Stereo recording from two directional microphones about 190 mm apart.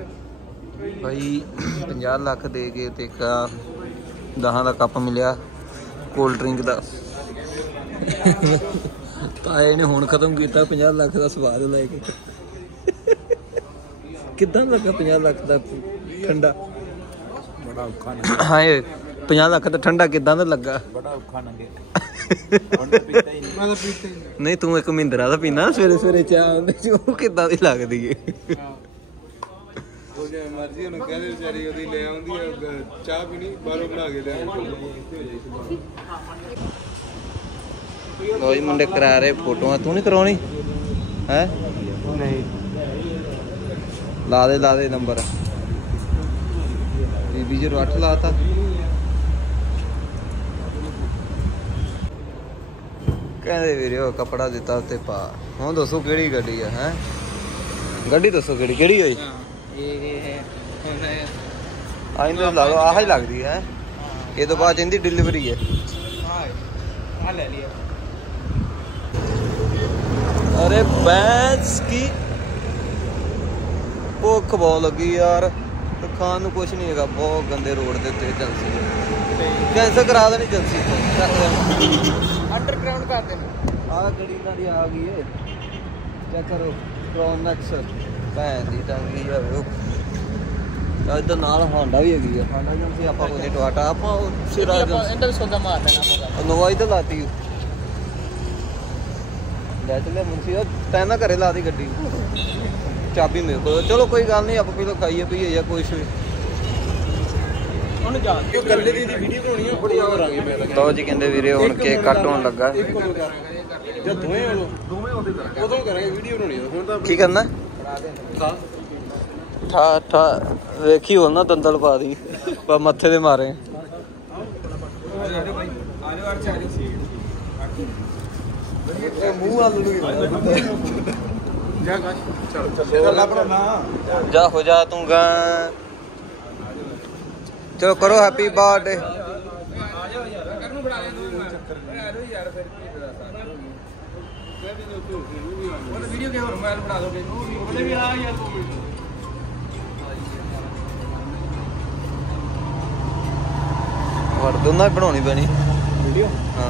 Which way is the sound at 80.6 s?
55° left (ahead or behind).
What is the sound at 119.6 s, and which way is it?
A man's voice, 30° left (ahead or behind).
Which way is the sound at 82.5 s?
15° left (ahead or behind).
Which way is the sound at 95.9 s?
15° right (ahead or behind).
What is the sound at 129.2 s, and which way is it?
Speech, 50° left (ahead or behind).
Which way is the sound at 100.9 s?
5° left (ahead or behind).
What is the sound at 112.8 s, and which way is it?
Speech, 55° left (ahead or behind).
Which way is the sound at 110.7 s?
5° left (ahead or behind).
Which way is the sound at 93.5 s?
Centre (ahead or behind).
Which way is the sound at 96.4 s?
5° left (ahead or behind).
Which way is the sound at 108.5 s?
50° left (ahead or behind).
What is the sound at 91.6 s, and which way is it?
Speech, 45° right (ahead or behind).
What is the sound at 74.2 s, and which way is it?
Speech, centre (ahead or behind).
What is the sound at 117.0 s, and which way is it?
A man's voice, 15° left (ahead or behind).